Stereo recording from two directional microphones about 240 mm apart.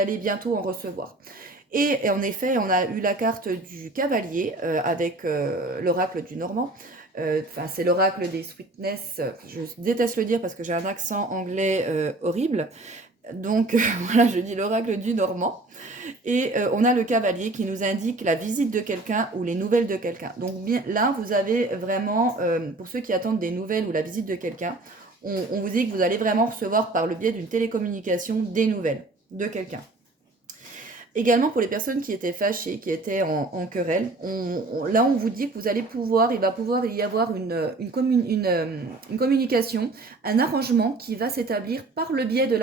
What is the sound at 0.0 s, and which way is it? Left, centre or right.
Speech, right.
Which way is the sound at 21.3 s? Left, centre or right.
Right.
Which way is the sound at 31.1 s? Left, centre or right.
Right.